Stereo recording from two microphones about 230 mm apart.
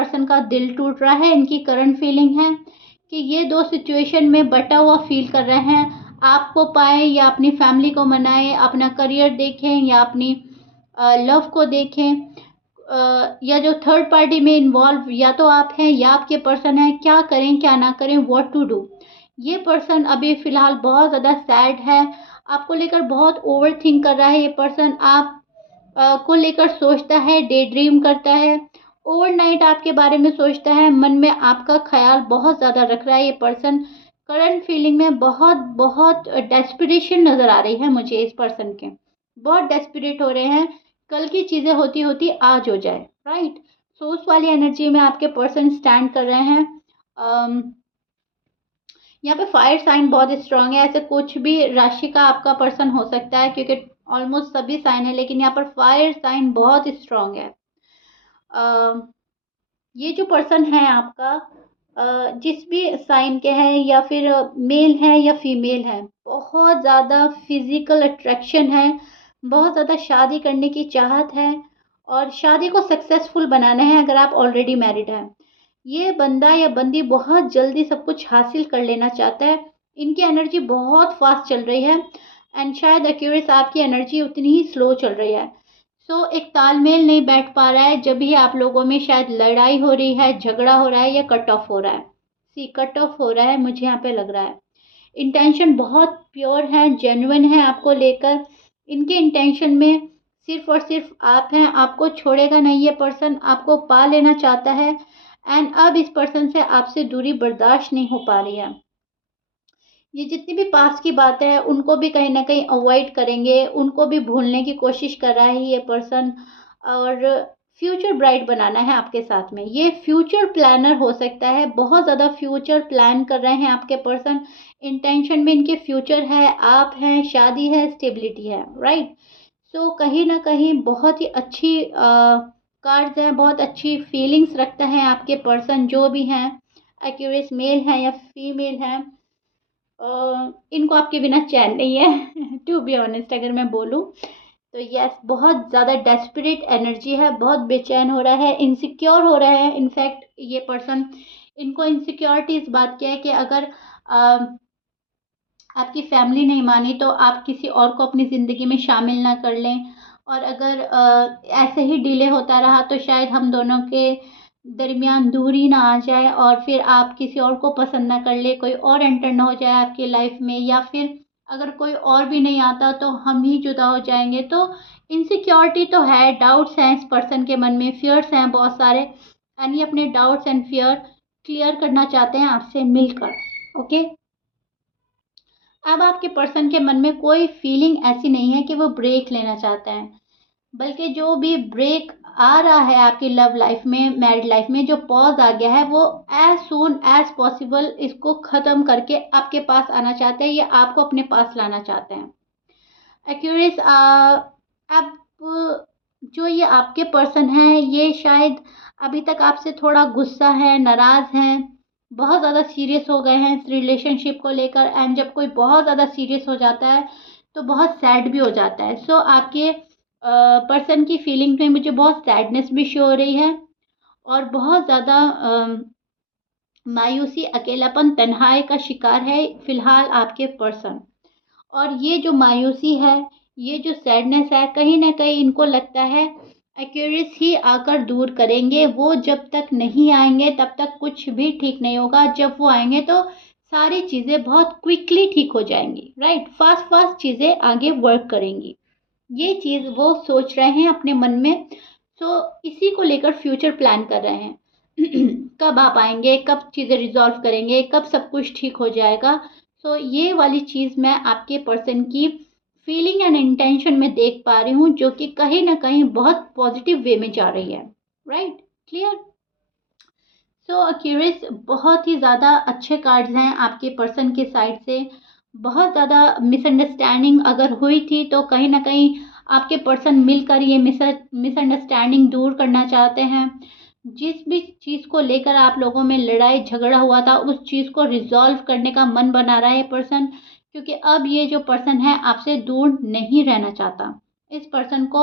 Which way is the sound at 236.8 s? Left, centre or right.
Left.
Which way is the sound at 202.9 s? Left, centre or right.
Left.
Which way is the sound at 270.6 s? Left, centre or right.
Left.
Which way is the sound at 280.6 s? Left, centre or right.
Left.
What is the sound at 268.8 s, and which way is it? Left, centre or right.
A woman's voice, left.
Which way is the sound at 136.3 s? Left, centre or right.
Left.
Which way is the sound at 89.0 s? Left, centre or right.
Left.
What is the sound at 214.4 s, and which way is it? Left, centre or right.
A woman's voice, left.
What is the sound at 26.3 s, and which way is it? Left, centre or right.
Speech, left.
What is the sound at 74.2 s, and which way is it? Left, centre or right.
A woman's voice, left.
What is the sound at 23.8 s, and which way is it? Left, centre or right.
Speech, left.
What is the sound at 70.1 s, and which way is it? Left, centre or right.
A woman's voice, left.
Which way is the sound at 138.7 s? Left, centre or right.
Left.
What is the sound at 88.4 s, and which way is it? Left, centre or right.
A woman's voice, left.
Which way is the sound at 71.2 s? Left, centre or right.
Left.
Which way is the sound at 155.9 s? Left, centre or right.
Left.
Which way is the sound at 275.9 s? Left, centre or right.
Left.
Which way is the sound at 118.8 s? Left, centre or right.
Left.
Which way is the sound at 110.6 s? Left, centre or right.
Left.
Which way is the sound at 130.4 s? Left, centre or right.
Left.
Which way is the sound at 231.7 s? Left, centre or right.
Left.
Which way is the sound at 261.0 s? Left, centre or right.
Left.